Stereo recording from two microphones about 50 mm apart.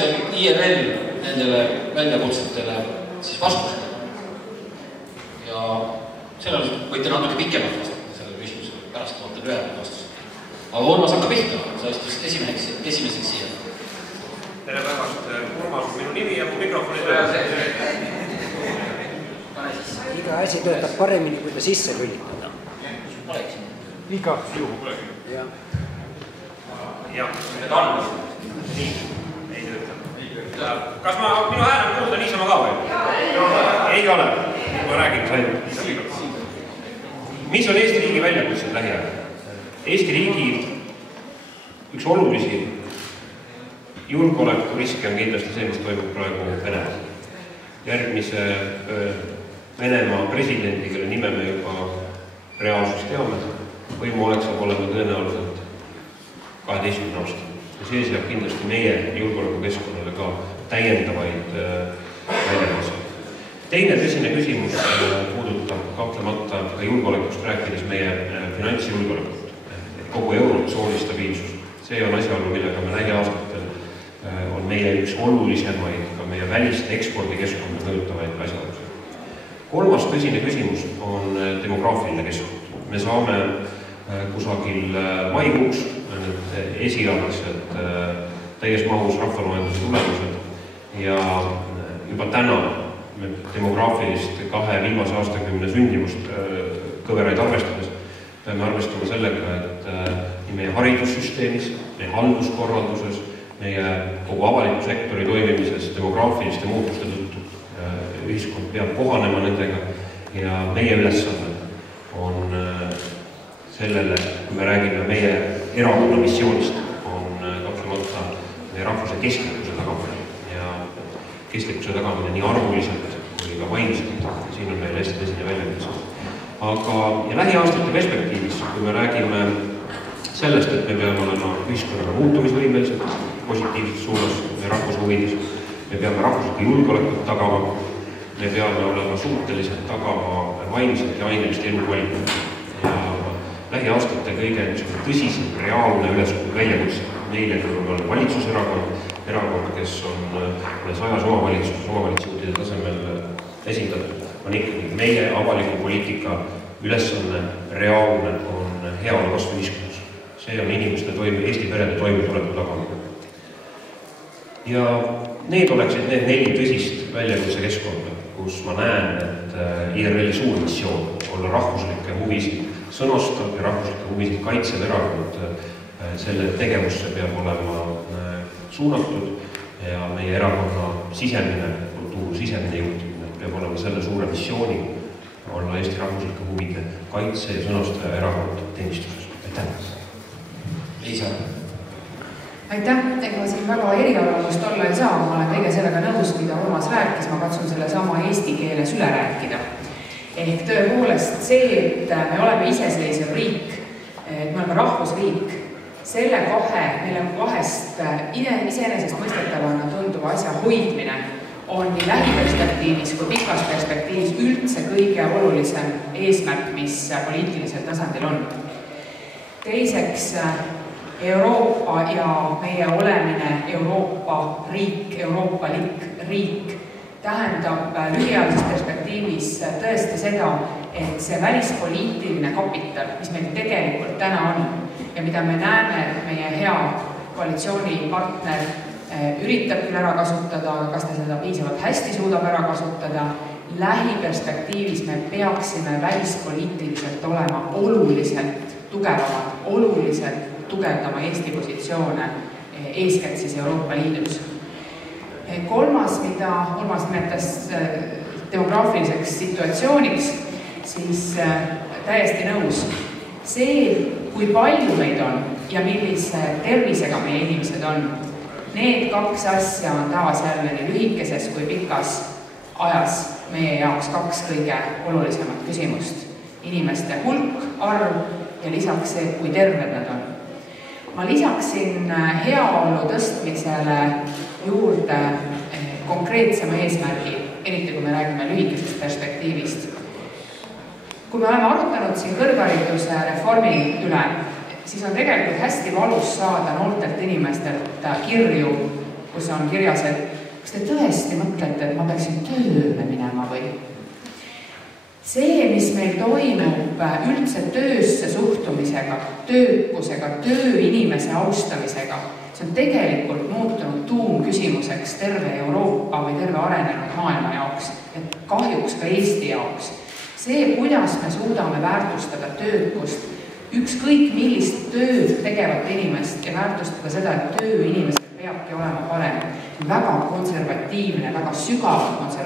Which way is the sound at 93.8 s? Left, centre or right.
Centre.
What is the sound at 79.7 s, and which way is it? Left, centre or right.
A man's voice, centre.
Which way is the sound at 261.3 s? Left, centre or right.
Centre.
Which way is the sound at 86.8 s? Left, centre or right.
Centre.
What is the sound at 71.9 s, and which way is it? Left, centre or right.
A man's voice, centre.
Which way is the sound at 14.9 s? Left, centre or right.
Centre.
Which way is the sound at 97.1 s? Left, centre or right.
Centre.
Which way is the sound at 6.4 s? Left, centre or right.
Centre.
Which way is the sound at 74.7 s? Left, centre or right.
Centre.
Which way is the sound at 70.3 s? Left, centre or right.
Centre.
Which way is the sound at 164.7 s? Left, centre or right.
Centre.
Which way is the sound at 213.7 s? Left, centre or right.
Centre.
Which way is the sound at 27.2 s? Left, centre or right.
Centre.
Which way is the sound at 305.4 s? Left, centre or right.
Centre.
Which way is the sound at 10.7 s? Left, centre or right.
Centre.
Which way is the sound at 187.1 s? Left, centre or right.
Centre.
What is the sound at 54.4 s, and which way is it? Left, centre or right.
A man's voice, centre.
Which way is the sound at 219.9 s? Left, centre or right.
Centre.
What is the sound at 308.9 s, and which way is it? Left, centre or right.
A woman's voice, centre.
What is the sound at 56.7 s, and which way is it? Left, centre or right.
A man's voice, centre.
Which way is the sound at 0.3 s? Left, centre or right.
Centre.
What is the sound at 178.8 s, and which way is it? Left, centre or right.
A man's voice, centre.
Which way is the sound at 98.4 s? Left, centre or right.
Centre.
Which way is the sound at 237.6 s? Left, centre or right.
Centre.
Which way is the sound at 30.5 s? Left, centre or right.
Centre.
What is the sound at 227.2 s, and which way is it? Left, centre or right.
A man's voice, centre.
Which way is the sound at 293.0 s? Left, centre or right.
Centre.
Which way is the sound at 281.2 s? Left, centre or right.
Centre.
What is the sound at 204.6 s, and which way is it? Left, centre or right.
A woman's voice, centre.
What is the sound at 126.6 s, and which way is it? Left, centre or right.
A man's voice, centre.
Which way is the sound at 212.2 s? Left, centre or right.
Left.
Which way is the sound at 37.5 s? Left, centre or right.
Centre.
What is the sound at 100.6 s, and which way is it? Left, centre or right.
A man's voice, centre.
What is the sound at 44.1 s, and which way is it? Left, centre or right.
A man's voice, centre.